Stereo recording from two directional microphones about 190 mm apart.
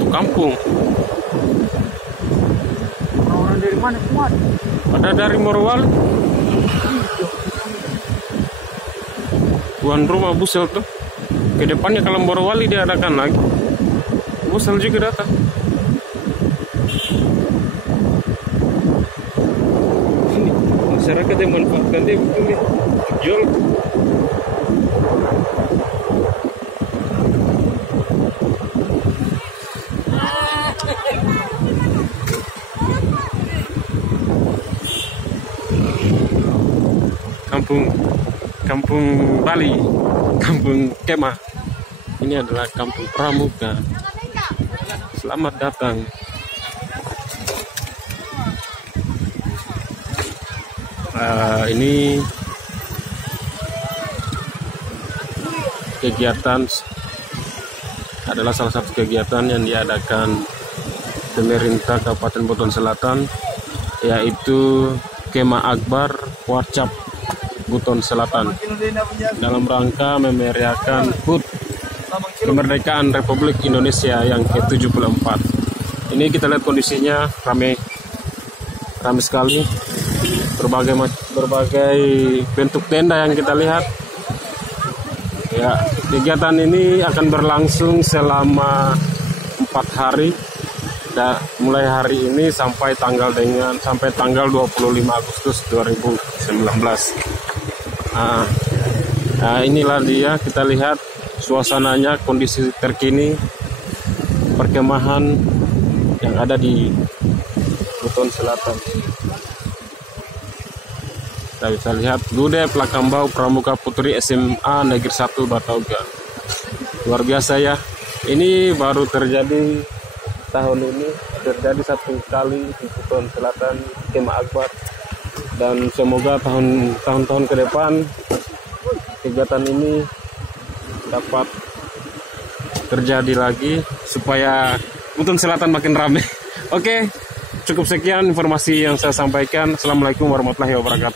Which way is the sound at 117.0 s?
5° left (ahead or behind).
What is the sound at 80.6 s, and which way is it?
A man's voice, 5° right (ahead or behind).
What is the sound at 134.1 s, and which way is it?
Speech, 10° left (ahead or behind).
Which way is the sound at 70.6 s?
20° left (ahead or behind).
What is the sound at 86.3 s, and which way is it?
A man's voice, 10° right (ahead or behind).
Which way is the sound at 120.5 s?
30° right (ahead or behind).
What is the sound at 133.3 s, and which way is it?
Speech, centre (ahead or behind).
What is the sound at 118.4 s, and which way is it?
Speech, centre (ahead or behind).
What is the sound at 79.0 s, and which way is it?
Speech, 10° left (ahead or behind).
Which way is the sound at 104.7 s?
15° left (ahead or behind).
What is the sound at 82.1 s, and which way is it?
Speech, centre (ahead or behind).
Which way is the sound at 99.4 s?
5° right (ahead or behind).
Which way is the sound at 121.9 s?
30° right (ahead or behind).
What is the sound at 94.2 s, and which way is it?
Speech, 10° right (ahead or behind).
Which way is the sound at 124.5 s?
30° right (ahead or behind).